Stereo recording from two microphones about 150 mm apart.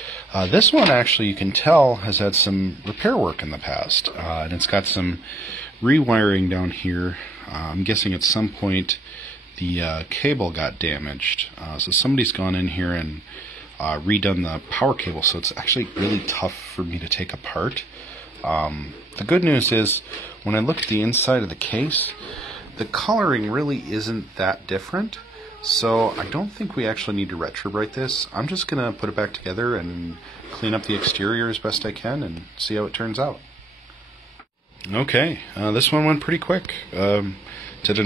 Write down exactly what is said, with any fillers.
Uh, this one actually you can tell has had some repair work in the past, uh, and it's got some rewiring down here. Uh, I'm guessing at some point the uh, cable got damaged, uh, so somebody's gone in here and uh, redone the power cable, so it's actually really tough for me to take apart. Um, the good news is when I look at the inside of the case, the coloring really isn't that different. So I don't think we actually need to retrobrite this. I'm just going to put it back together and clean up the exterior as best I can and see how it turns out. Okay, uh, this one went pretty quick. Um, did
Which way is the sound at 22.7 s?
Centre (ahead or behind).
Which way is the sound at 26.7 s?
5° left (ahead or behind).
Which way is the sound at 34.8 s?
15° left (ahead or behind).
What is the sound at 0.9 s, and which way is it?
Speech, 15° left (ahead or behind).